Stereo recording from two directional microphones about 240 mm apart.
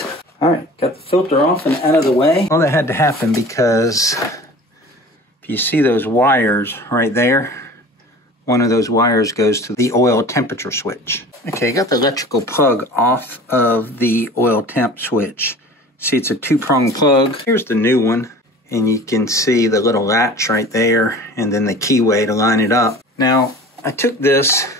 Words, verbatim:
All right, got the filter off and out of the way. Well, that had to happen because if you see those wires right there, one of those wires goes to the oil temperature switch. Okay, got the electrical plug off of the oil temp switch. See, it's a two-prong plug. Here's the new one, and you can see the little latch right there, and then the keyway to line it up. Now, I took this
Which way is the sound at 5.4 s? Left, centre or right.
Centre.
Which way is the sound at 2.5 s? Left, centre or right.
Centre.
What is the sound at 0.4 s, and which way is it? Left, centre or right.
Speech, left.